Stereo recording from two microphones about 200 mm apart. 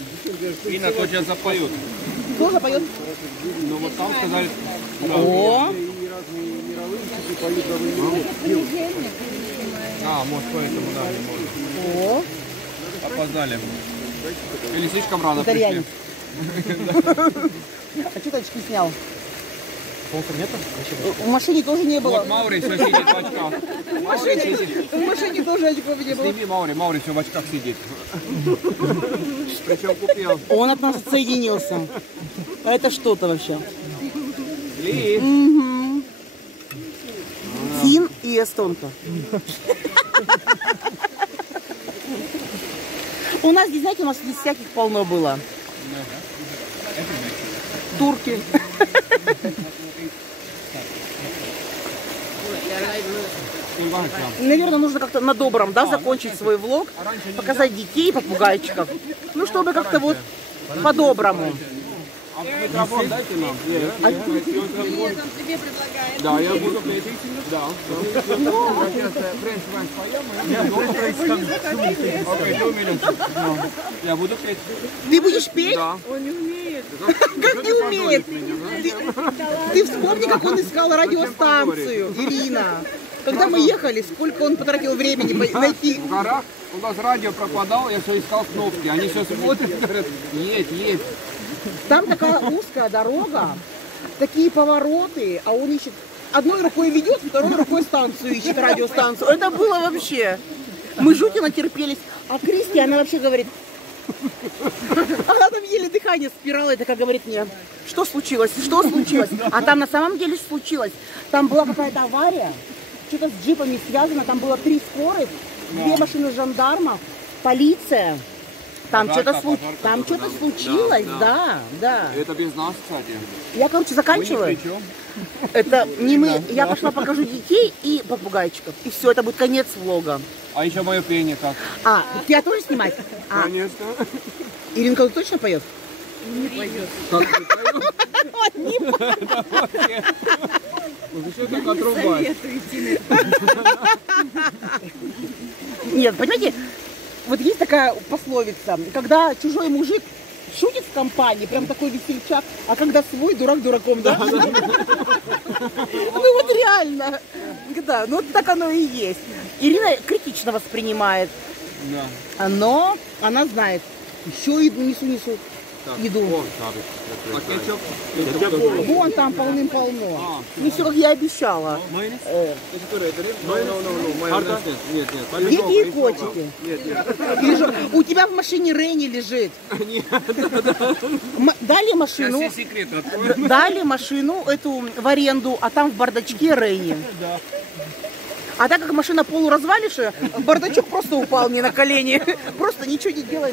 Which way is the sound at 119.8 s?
45° left (ahead or behind).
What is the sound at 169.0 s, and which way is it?
Speech, 55° left (ahead or behind).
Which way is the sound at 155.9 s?
30° left (ahead or behind).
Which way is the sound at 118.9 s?
10° left (ahead or behind).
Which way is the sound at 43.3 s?
40° left (ahead or behind).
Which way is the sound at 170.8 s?
25° left (ahead or behind).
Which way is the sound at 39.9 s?
20° left (ahead or behind).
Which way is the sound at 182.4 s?
50° right (ahead or behind).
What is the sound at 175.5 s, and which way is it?
Speech, 50° left (ahead or behind).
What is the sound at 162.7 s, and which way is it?
Speech, 30° left (ahead or behind).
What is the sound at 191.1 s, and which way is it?
Speech, 15° left (ahead or behind).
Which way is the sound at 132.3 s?
50° left (ahead or behind).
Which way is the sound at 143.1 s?
40° left (ahead or behind).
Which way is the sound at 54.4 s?
35° left (ahead or behind).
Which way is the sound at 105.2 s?
55° left (ahead or behind).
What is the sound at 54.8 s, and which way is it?
Speech, 15° left (ahead or behind).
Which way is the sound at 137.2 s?
55° left (ahead or behind).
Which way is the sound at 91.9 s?
60° left (ahead or behind).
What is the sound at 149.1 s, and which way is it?
Speech, 10° left (ahead or behind).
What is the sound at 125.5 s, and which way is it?
Speech, centre (ahead or behind).